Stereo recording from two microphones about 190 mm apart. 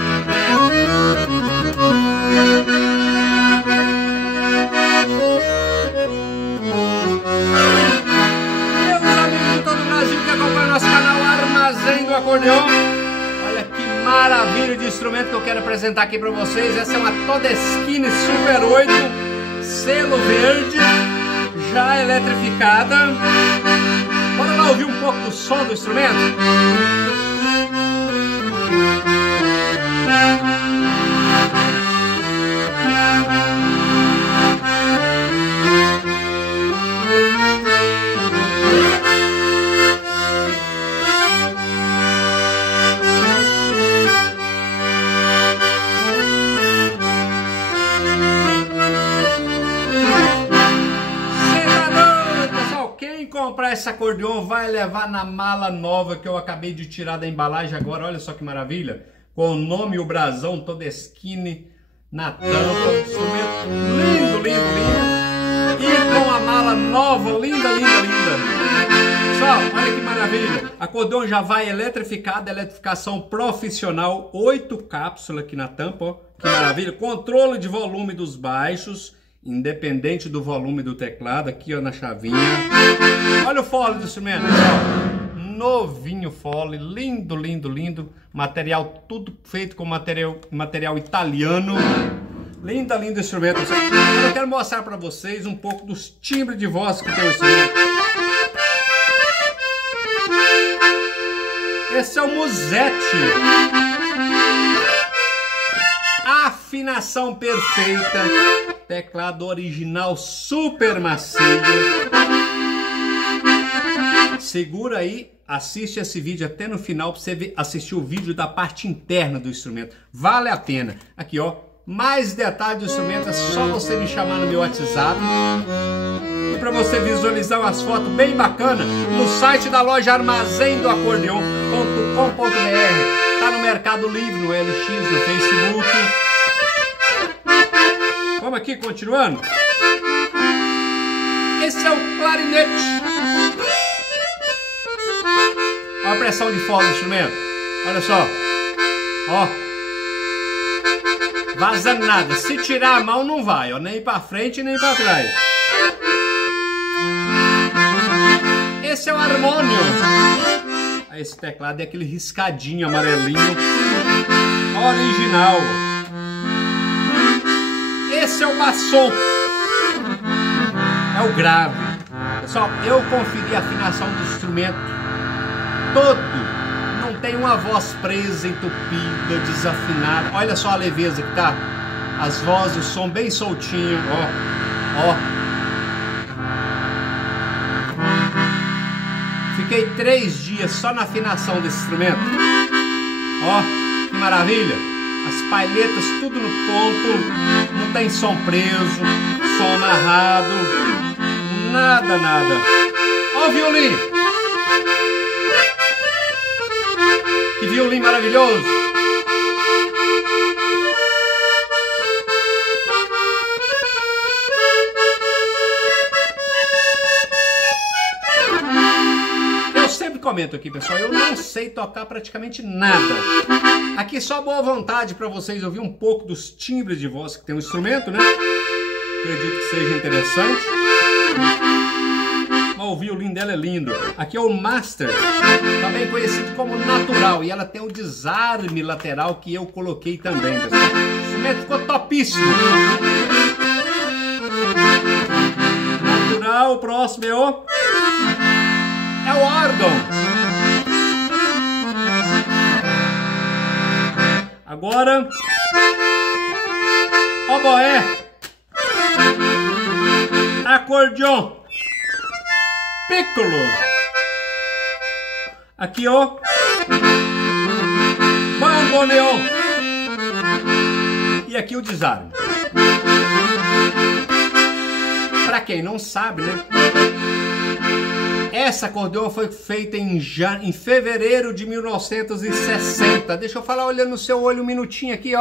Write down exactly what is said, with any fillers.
Acordeon. Olha que maravilha de instrumento que eu quero apresentar aqui para vocês. Essa é uma Todeschini Super oito, selo verde, já eletrificada. Bora lá ouvir um pouco do som do instrumento? Comprar esse acordeon vai levar na mala nova que eu acabei de tirar da embalagem agora. Olha só que maravilha, com o nome e o brasão Todeschini na tampa. Instrumento lindo, lindo, lindo, e com a mala nova, linda, linda, linda. Pessoal, olha que maravilha, acordeon já vai eletrificado, eletrificação profissional, oito cápsulas aqui na tampa, ó. Que maravilha, controle de volume dos baixos, independente do volume do teclado, aqui ó, na chavinha. Olha o fole do instrumento, pessoal. Novinho fole, lindo, lindo, lindo. Material tudo feito com material, material italiano. Linda, lindo instrumento. Eu quero mostrar para vocês um pouco dos timbres de voz que tem o instrumento. Esse é o Musette. Afinação perfeita. Teclado original super macio. Segura aí, assiste esse vídeo até no final para você ver, assistir o vídeo da parte interna do instrumento. Vale a pena. Aqui ó, mais detalhes do instrumento é só você me chamar no meu WhatsApp. E para você visualizar umas fotos bem bacanas, no site da loja armazém do acordeon ponto com ponto br. Tá no Mercado Livre, no L X, no Facebook. Vamos aqui, continuando. Esse é o clarinete. Olha a pressão de fole do instrumento. Olha só. Ó. Vaza nada. Se tirar a mão não vai, ó. Nem pra frente nem pra trás. Esse é o harmônio. Esse teclado é aquele riscadinho amarelinho. Original. Esse é o basson. É o grave. Pessoal, eu conferi a afinação do instrumento todo. Não tem uma voz presa, entupida, desafinada. Olha só a leveza que tá. As vozes, o som bem soltinho. Ó, ó. Fiquei três dias só na afinação desse instrumento. Ó, que maravilha. As palhetas tudo no ponto. Não tem som preso, som amarrado. Nada, nada. Ó o violino. Que violino maravilhoso. Eu sempre comento aqui, pessoal, eu não sei tocar praticamente nada. Aqui só boa vontade para vocês ouvir um pouco dos timbres de voz que tem o instrumento, né? Acredito que seja interessante. Ó, o violino dela é lindo. Aqui é o Master, também conhecido como natural. E ela tem o desarme lateral que eu coloquei também, pessoal. O instrumento ficou topíssimo. Natural, o próximo é o... É o órgão. Agora, oboé, acordeon, piccolo, aqui ó, bandoneon e aqui o desarme. Para quem não sabe, né? Essa acordeon foi feita em, em fevereiro de mil novecentos e sessenta. Deixa eu falar olhando no seu olho um minutinho aqui, ó.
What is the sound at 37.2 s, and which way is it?
Accordion, 10° left (ahead or behind).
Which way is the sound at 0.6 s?
15° left (ahead or behind).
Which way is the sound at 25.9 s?
Centre (ahead or behind).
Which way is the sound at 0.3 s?
5° right (ahead or behind).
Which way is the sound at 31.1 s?
10° left (ahead or behind).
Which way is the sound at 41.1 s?
10° left (ahead or behind).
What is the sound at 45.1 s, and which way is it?
Accordion, 10° left (ahead or behind).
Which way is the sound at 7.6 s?
10° left (ahead or behind).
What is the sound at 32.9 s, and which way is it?
Accordion, 10° left (ahead or behind).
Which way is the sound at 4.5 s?
5° left (ahead or behind).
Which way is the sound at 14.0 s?
5° left (ahead or behind).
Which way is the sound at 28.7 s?
5° left (ahead or behind).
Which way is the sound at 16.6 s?
Centre (ahead or behind).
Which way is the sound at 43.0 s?
15° left (ahead or behind).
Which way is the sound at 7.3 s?
20° left (ahead or behind).